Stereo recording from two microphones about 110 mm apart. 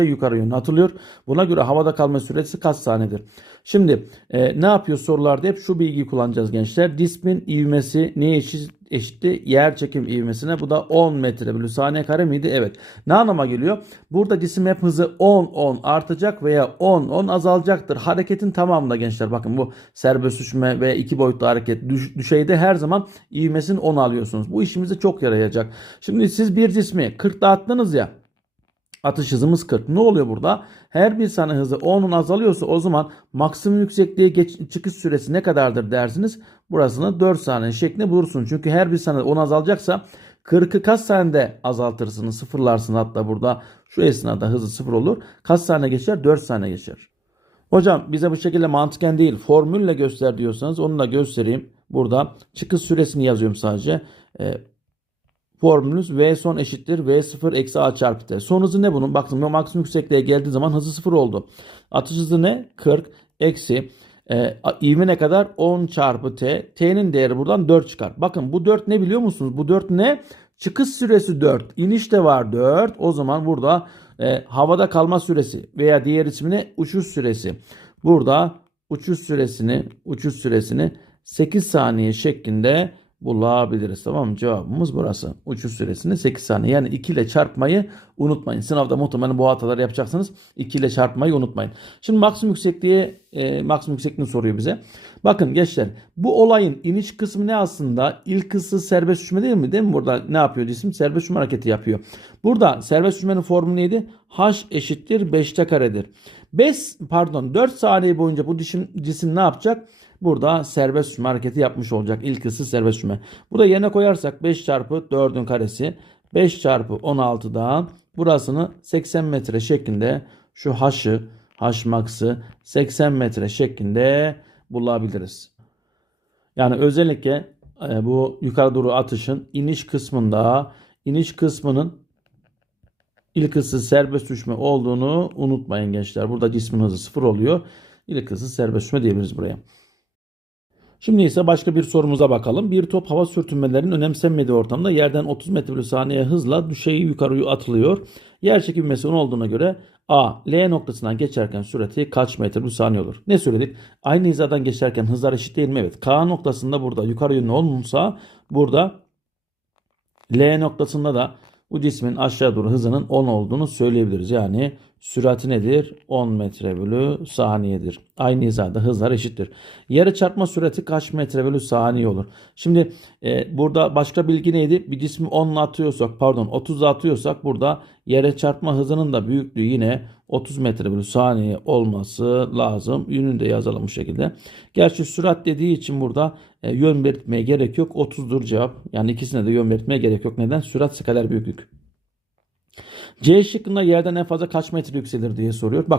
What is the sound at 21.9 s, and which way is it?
Speech, 30° right (ahead or behind).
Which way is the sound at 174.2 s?
45° right (ahead or behind).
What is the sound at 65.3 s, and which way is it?
Speech, 40° right (ahead or behind).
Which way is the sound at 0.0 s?
35° right (ahead or behind).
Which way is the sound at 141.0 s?
45° right (ahead or behind).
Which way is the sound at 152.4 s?
40° right (ahead or behind).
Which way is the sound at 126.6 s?
40° right (ahead or behind).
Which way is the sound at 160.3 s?
45° right (ahead or behind).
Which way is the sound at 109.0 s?
35° right (ahead or behind).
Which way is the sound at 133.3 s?
40° right (ahead or behind).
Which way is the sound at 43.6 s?
35° right (ahead or behind).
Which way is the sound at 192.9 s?
45° right (ahead or behind).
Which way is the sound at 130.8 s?
40° right (ahead or behind).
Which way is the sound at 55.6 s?
45° right (ahead or behind).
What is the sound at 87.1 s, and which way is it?
Speech, 40° right (ahead or behind).